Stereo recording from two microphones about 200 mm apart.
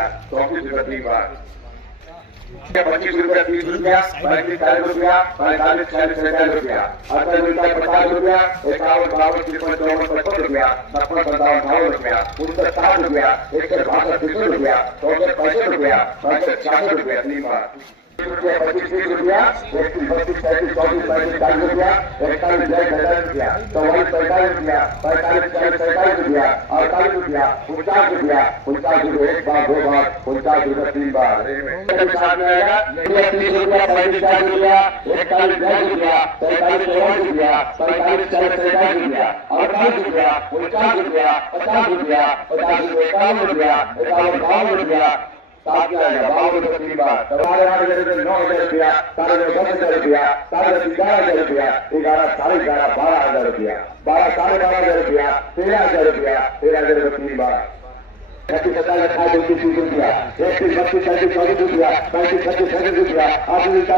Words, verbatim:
चौतीस रुपया तीन बार, पच्चीस रुपया तीस रुपया, पैंतीस चालीस रुपया, पैंतालीस छियालीस सैंतालीस रुपया, अड़सठ रुपया पचास रुपया, इक्यावन बावन तिरपन चौवन पचपन रुपया, छप्पन सत्तावन अठावन रुपया, उनसठ साठ रुपया, इकसठ बासठ तिरसठ रुपया, चौसठ पैंसठ रुपया, पैंसठ छियासठ रुपया तीन बार, रुपया पच्चीस तीस रुपया, इकतीस बत्तीस पैंतीस चौबीस पैंतीस चालीस रुपया, इकतालीस पैंतालीस रुपया, चौवालीस पैंतालीस रुपया, पैंतालीस चालीस सैंतालीस रुपया, अड़तालीस रुपया, उनचास रुपया, उनचास रुपये एक बार दो बार, उनचास रुपये तीन बार, तीस रुपया पैंतीस चालीस रुपया, इकतालीस बाईस रुपया, पैंतालीस चौवालीस रुपया, पैंतालीस चालीस सैंतालीस रुपया, अड़तालीस रुपया, उनचास रुपया, पचास रुपया, पचास रुपये इक्यावन रुपया, इक्यावन बावन रुपया, सात जाएगा बावन रुपये तीन बार, साढ़े आठ हजार नौ हजार रुपया, साढ़े नौ दस हजार रुपया, साढ़े दस ग्यारह हजार रुपया, ग्यारह साढ़े ग्यारह बारह हजार रुपया, बारह साढ़े बारह हजार रुपया, तेरह हजार रुपया, तेरह हजार रुपये तीन बार, छत्तीस सत्ताईस अट्ठाईस उनतीस तीस रुपया, इकतीस बत्तीस सैंतीस चौबीस रुपया, पैंतीस छत्तीस सैंतीस रुपया, आठ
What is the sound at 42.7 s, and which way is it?
A man's voice, 40° left (ahead or behind).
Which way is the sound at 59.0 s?
60° left (ahead or behind).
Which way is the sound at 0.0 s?
60° left (ahead or behind).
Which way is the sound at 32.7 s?
40° left (ahead or behind).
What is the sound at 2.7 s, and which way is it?
A man's voice, 65° left (ahead or behind).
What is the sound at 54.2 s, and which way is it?
A man's voice, 75° left (ahead or behind).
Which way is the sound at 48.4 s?
70° left (ahead or behind).